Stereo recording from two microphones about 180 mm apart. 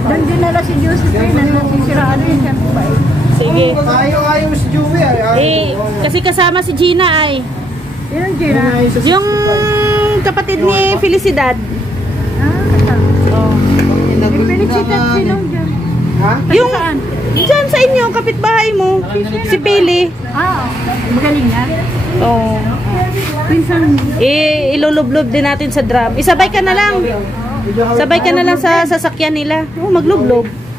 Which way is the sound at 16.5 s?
Centre (ahead or behind).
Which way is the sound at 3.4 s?
30° right (ahead or behind).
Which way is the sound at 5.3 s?
35° right (ahead or behind).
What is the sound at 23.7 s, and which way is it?
Speech, centre (ahead or behind).